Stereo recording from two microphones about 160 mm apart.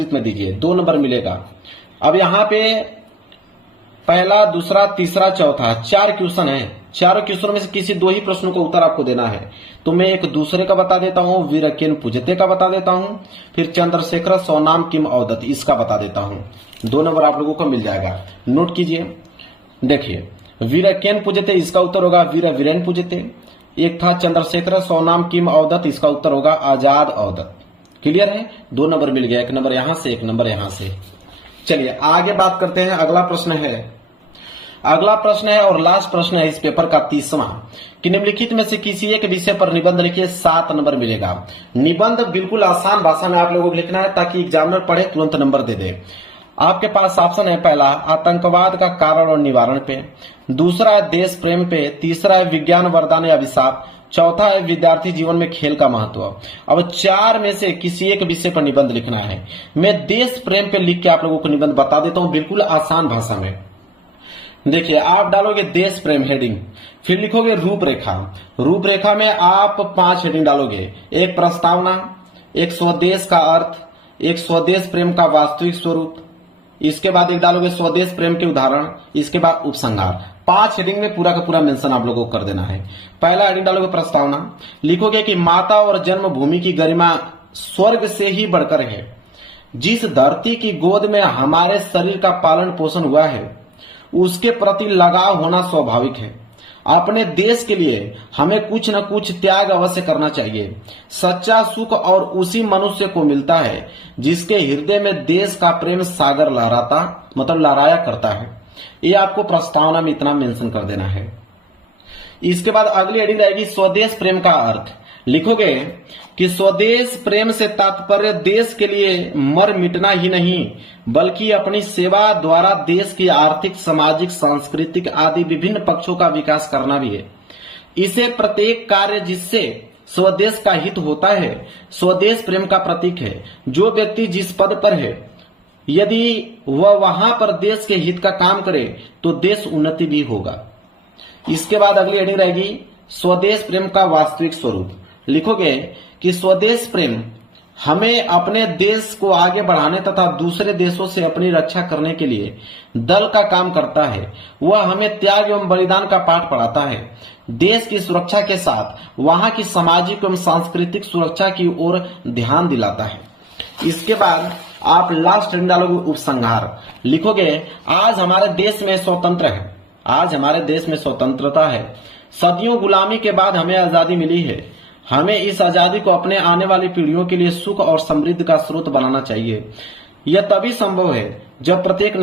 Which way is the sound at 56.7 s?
40° right (ahead or behind).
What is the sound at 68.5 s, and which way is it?
Speech, 25° right (ahead or behind).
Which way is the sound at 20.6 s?
35° right (ahead or behind).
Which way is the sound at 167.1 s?
35° right (ahead or behind).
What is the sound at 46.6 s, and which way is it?
Speech, 35° right (ahead or behind).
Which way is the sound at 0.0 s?
30° right (ahead or behind).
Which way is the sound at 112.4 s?
30° right (ahead or behind).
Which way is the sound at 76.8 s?
35° right (ahead or behind).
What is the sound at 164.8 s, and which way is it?
Speech, 25° right (ahead or behind).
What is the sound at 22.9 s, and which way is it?
Speech, 30° right (ahead or behind).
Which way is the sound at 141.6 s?
30° right (ahead or behind).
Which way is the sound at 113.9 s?
40° right (ahead or behind).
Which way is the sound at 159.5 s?
30° right (ahead or behind).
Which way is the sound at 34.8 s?
30° right (ahead or behind).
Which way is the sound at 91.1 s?
30° right (ahead or behind).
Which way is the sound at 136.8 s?
35° right (ahead or behind).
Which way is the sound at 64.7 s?
35° right (ahead or behind).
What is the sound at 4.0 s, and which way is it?
A man's voice, 35° right (ahead or behind).